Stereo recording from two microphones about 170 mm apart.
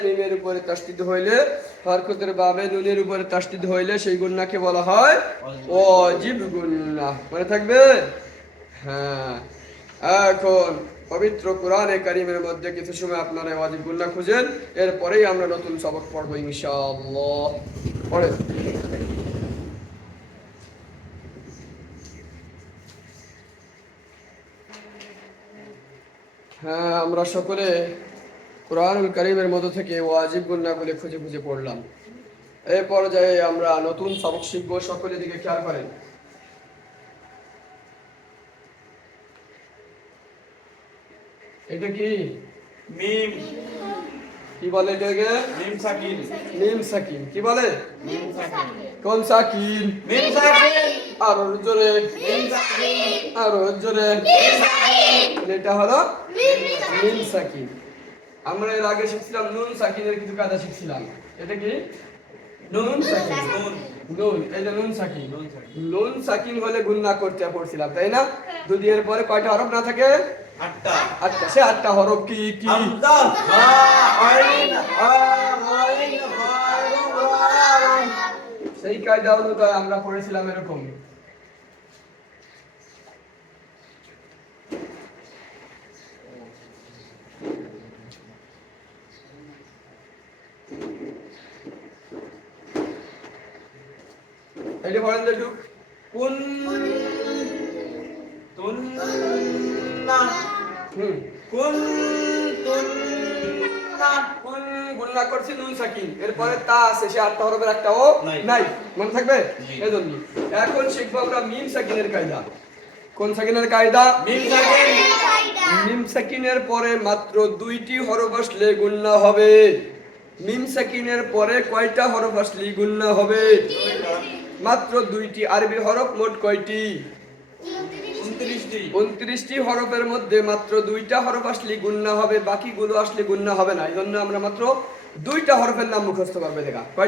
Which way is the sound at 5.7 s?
Centre (ahead or behind).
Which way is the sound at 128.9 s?
5° right (ahead or behind).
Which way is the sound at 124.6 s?
10° right (ahead or behind).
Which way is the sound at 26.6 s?
15° right (ahead or behind).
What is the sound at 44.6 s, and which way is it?
Speech, 15° right (ahead or behind).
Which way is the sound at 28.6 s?
5° left (ahead or behind).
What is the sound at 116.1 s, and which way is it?
A man's voice, 5° right (ahead or behind).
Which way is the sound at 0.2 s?
20° right (ahead or behind).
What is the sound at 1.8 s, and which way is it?
A man's voice, 5° right (ahead or behind).